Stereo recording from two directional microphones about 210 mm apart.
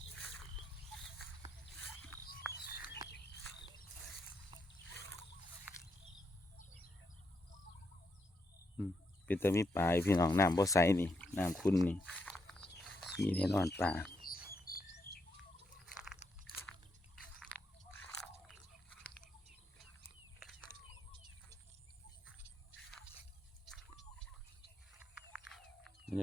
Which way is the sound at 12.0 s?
5° left (ahead or behind).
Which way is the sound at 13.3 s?
5° left (ahead or behind).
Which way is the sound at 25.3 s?
Centre (ahead or behind).